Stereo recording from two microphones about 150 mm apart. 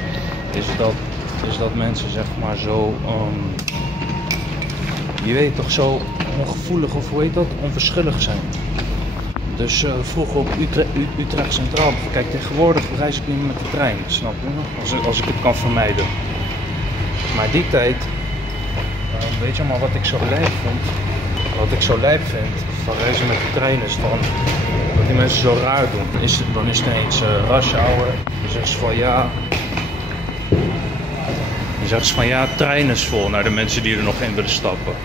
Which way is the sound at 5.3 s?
20° right (ahead or behind).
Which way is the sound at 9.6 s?
25° right (ahead or behind).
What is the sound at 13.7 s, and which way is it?
Speech, 20° right (ahead or behind).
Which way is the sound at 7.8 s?
20° right (ahead or behind).